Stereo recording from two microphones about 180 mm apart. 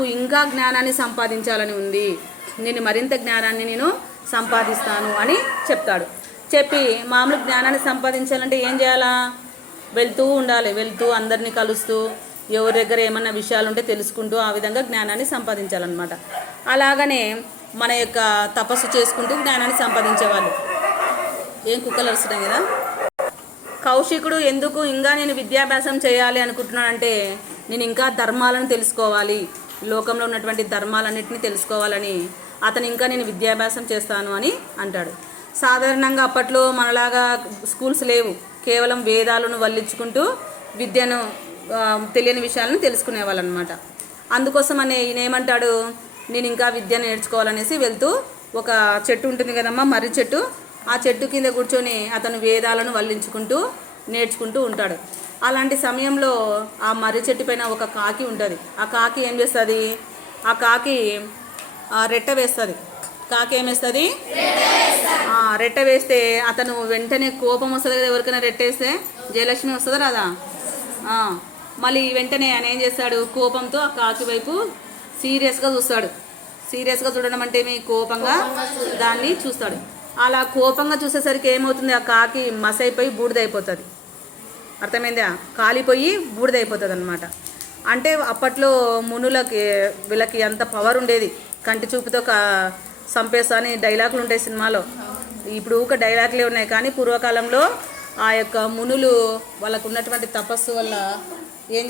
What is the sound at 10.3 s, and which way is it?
A woman's voice, 25° right (ahead or behind).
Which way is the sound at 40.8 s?
15° right (ahead or behind).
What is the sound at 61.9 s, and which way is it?
A woman's voice, 10° left (ahead or behind).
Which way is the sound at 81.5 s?
15° right (ahead or behind).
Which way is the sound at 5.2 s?
20° right (ahead or behind).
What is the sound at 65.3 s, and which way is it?
A woman's voice, 5° left (ahead or behind).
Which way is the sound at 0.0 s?
20° right (ahead or behind).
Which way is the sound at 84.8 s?
10° right (ahead or behind).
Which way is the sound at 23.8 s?
Centre (ahead or behind).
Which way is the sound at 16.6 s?
5° right (ahead or behind).